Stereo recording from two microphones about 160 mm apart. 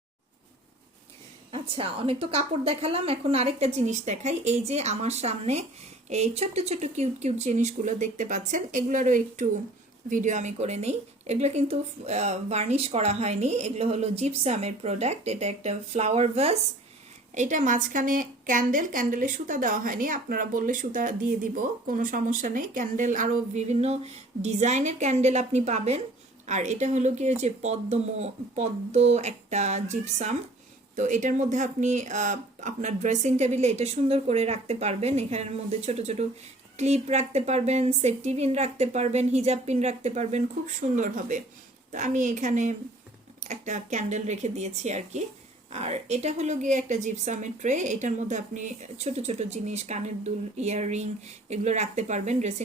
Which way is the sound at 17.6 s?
55° right (ahead or behind).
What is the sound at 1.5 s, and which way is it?
A woman's voice, 35° right (ahead or behind).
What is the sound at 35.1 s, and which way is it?
A woman's voice, 45° right (ahead or behind).